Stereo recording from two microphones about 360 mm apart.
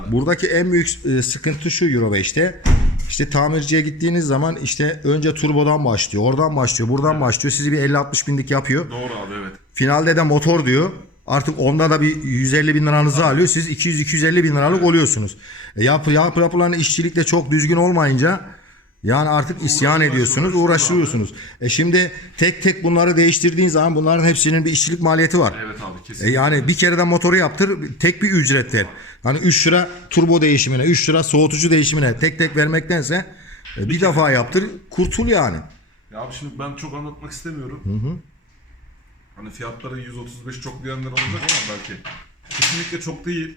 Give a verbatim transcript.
Buradaki en büyük e, sıkıntı şu Euro beşte. İşte tamirciye gittiğiniz zaman işte önce turbodan başlıyor, oradan başlıyor, buradan evet. başlıyor. Sizi bir elli altmış binlik yapıyor. Doğru abi, evet. Finalde de motor diyor. Artık onda da bir yüz elli bin liranızı alıyor. Siz iki yüz iki yüz elli bin liralık evet. oluyorsunuz. E yap, yap, yapılan işçilik de çok düzgün olmayınca yani artık isyan ediyorsunuz, uğraşıyorsunuz. E şimdi tek tek bunları değiştirdiğin zaman bunların hepsinin bir işçilik maliyeti var. Evet abi, kesinlikle. E yani bir kereden motoru yaptır, tek bir ücret ver. Hani üç lira turbo değişimine, üç lira soğutucu değişimine tek tek vermektense e, bir, bir defa yaptır, kurtul yani. Ya abi şimdi ben çok anlatmak istemiyorum. Hı hı. Hani fiyatları yüz otuz beş çok diyenler olacak ama belki kesinlikle çok değil.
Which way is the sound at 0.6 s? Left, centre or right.
Left.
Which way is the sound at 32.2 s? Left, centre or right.
Centre.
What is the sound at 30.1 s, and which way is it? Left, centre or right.
Speech, left.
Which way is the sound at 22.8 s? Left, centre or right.
Left.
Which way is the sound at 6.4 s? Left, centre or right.
Centre.